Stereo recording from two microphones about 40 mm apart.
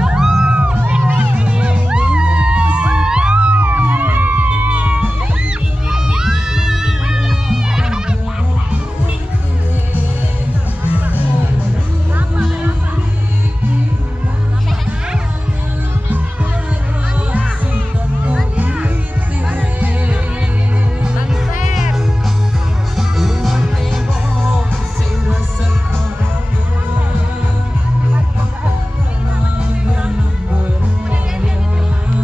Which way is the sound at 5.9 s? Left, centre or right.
Centre.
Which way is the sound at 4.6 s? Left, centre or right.
Right.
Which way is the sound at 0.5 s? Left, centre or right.
Right.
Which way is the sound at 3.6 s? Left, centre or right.
Right.